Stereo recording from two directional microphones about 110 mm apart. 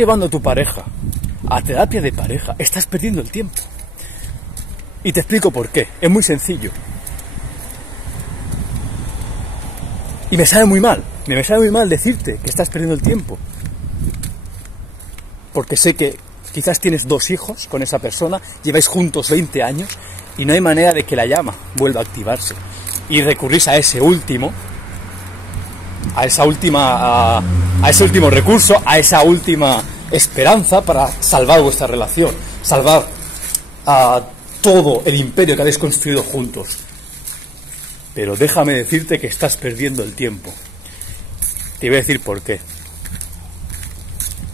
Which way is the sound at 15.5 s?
30° left (ahead or behind).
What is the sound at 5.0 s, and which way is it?
Speech, 20° left (ahead or behind).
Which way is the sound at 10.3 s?
25° left (ahead or behind).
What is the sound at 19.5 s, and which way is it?
Speech, 20° left (ahead or behind).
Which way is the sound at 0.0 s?
25° left (ahead or behind).